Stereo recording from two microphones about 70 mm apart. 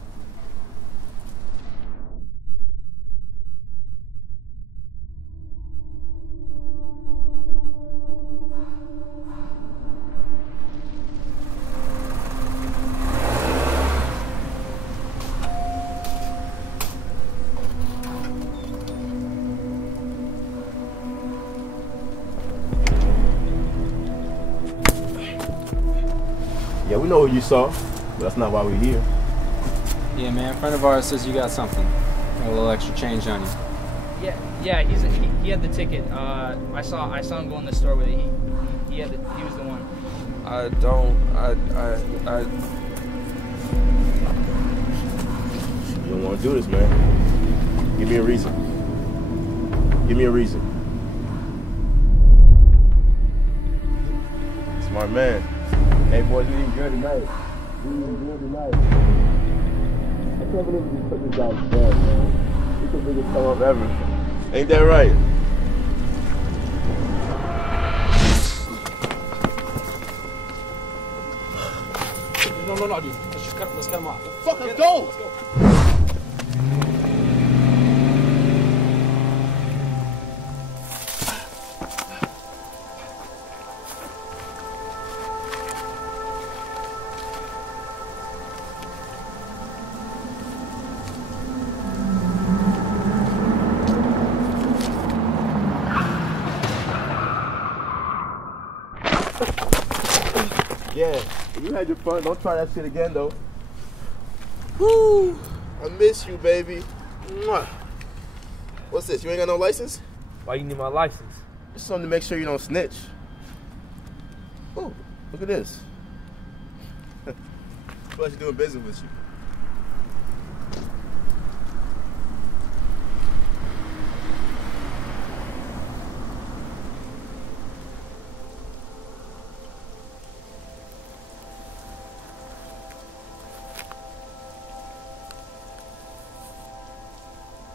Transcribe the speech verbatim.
Yeah, we know what you saw, but that's not why we're here. Yeah, man, a friend of ours says you got something. Got a little extra change on you. Yeah, yeah, he's a, he, he had the ticket. Uh, I saw I saw him go in the store with it. He he had the, he was the one. I don't. I I I. You don't want to do this, man. Give me a reason. Give me a reason. Smart man. Hey boys, we eating good tonight. We eating good tonight. I can't believe we put this guy to bed, man. It's the biggest come up ever. Ain't that right? No, no, no, dude. Let's just cut, let's cut him off. Fuck, let's go! Let's go. Yeah, you had your fun. Don't try that shit again, though. Woo! I miss you, baby. Mwah. What's this? You ain't got no license? Why you need my license? Just something to make sure you don't snitch. Oh, look at this. Pleasure doing business with you.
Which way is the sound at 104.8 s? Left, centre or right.
Centre.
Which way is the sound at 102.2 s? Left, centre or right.
Right.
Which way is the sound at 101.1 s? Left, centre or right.
Centre.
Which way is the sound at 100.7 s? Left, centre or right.
Right.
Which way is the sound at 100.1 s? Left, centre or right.
Centre.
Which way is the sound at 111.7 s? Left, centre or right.
Centre.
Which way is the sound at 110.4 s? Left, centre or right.
Centre.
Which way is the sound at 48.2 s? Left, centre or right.
Centre.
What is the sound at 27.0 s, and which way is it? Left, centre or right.
Speech, centre.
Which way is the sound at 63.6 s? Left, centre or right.
Centre.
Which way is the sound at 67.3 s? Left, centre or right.
Centre.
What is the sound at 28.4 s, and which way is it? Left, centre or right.
Speech, centre.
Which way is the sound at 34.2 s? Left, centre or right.
Centre.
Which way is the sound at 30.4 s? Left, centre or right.
Centre.